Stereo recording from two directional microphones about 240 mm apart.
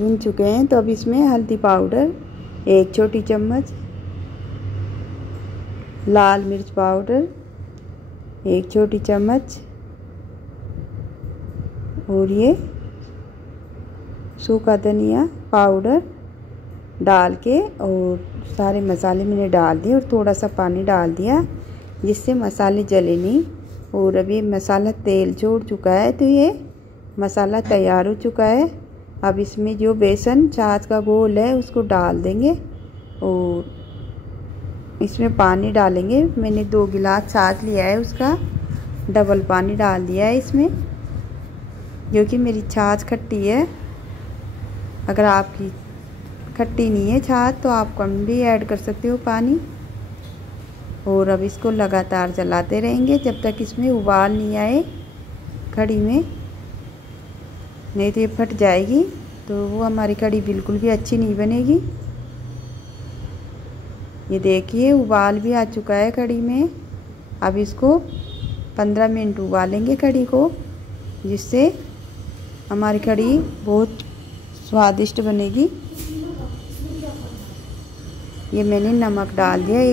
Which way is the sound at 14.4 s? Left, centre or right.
Centre.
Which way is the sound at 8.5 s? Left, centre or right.
Centre.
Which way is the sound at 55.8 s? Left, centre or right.
Centre.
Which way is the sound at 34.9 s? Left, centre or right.
Centre.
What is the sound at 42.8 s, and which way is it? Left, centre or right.
A woman's voice, centre.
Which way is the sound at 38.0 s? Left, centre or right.
Centre.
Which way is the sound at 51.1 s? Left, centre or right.
Centre.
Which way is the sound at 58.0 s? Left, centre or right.
Centre.